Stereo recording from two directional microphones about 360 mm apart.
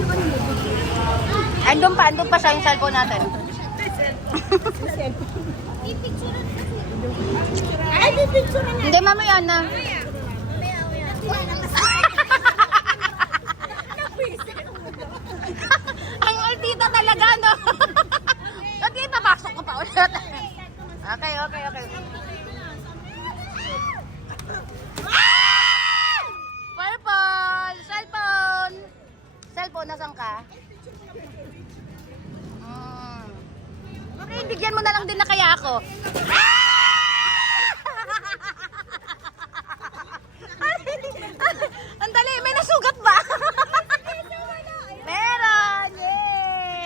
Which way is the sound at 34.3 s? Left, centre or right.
Centre.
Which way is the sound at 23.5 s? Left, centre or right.
Left.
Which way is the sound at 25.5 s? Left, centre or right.
Centre.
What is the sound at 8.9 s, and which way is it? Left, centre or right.
A woman's voice, centre.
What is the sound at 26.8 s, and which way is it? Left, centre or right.
Child singing, centre.